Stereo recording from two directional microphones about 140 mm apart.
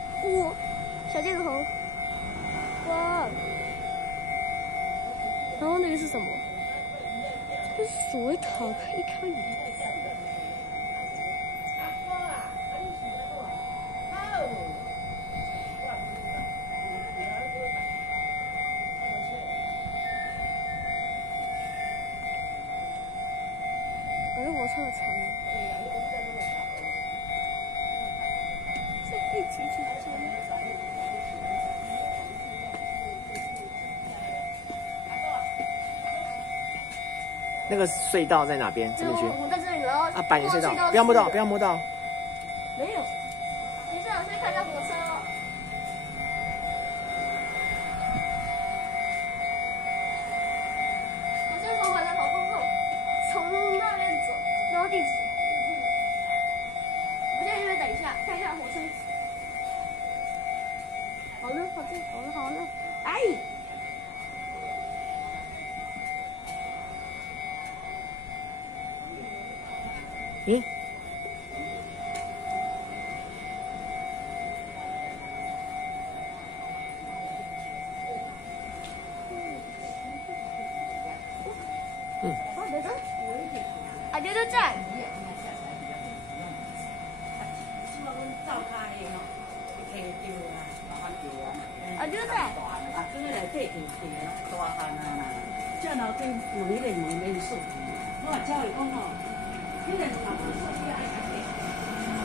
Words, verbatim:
五，小箭头。哇！然后那个是什么？这是所谓烤一烤鱼。可是我超强的。再一起去煎。那个隧道在哪边？这边去。我在这里，然后啊，百年隧道，不要摸到，不要摸到。没有。你最好是看到火车哦。我现在从海南跑过后，从那边走，然后地址。我现在这边等一下，看一下火车。好了，好了，好了，好了，哎。咦？嗯。好的。啊，牛肉站。啊，牛肉站。啊，这个内底地地大汉啊，这楼顶两个人门面数，我话照伊讲吼。这个老婆说：“你爱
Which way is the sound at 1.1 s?
25° left (ahead or behind).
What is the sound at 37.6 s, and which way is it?
Speech, 20° right (ahead or behind).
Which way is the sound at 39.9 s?
20° right (ahead or behind).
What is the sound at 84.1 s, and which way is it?
A woman's voice, centre (ahead or behind).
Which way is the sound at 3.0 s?
30° left (ahead or behind).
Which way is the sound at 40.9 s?
20° right (ahead or behind).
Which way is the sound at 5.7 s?
15° right (ahead or behind).